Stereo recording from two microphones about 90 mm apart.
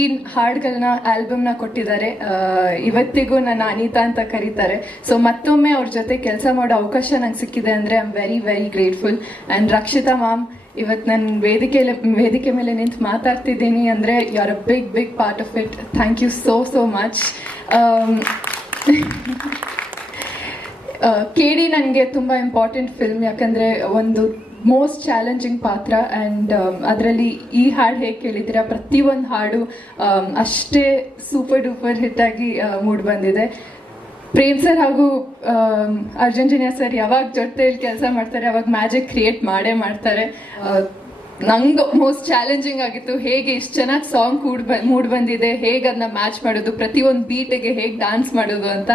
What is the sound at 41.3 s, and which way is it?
A woman's voice, 15° left (ahead or behind).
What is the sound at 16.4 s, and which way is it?
A woman's voice, 15° left (ahead or behind).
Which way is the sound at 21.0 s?
15° left (ahead or behind).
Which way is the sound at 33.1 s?
15° left (ahead or behind).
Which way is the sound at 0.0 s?
15° left (ahead or behind).